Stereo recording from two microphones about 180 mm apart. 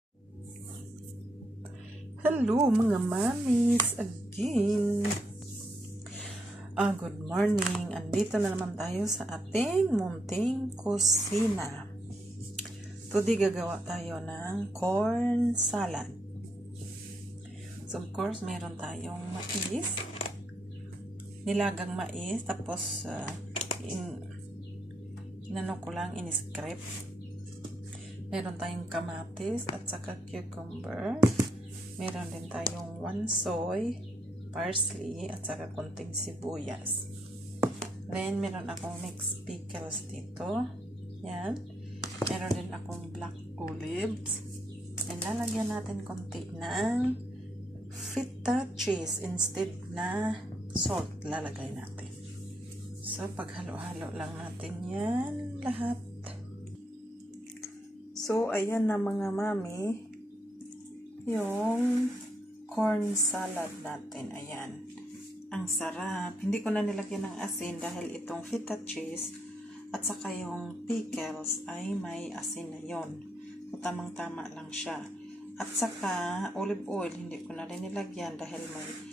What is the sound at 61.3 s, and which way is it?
Speech, 10° left (ahead or behind).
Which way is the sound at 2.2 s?
10° right (ahead or behind).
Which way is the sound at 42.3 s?
Centre (ahead or behind).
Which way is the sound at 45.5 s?
Centre (ahead or behind).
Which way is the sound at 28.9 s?
Centre (ahead or behind).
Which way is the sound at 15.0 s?
10° left (ahead or behind).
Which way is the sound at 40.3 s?
Centre (ahead or behind).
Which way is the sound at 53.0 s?
10° right (ahead or behind).